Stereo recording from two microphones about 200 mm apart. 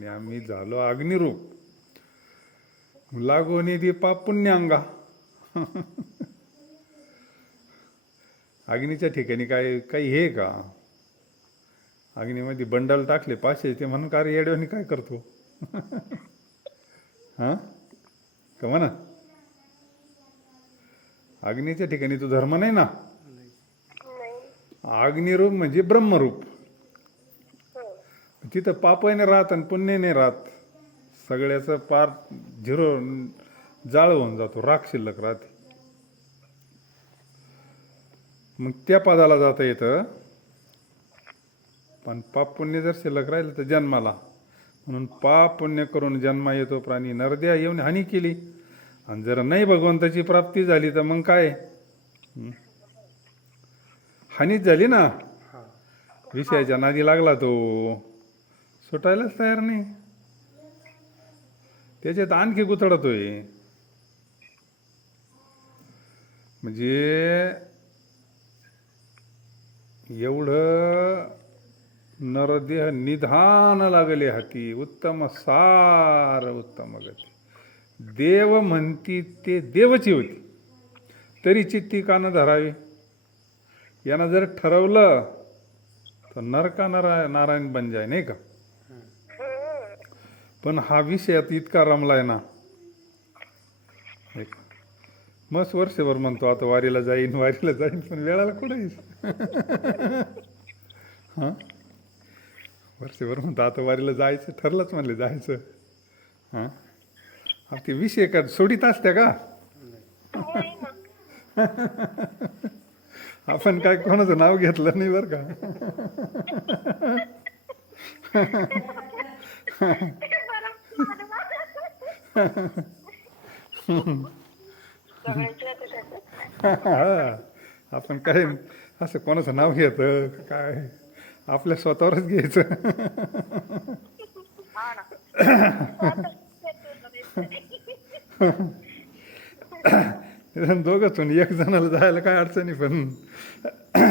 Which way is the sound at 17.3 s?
45° left (ahead or behind).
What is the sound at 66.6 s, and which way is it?
Mantra, 45° left (ahead or behind).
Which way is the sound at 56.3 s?
50° left (ahead or behind).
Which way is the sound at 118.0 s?
50° left (ahead or behind).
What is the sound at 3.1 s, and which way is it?
Speech, 50° left (ahead or behind).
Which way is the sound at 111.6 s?
35° left (ahead or behind).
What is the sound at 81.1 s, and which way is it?
Speech, 45° left (ahead or behind).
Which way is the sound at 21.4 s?
50° left (ahead or behind).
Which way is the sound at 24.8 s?
50° left (ahead or behind).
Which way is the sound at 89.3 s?
10° left (ahead or behind).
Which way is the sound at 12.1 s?
50° left (ahead or behind).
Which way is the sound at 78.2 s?
45° left (ahead or behind).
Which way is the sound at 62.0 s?
50° left (ahead or behind).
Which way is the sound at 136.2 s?
15° left (ahead or behind).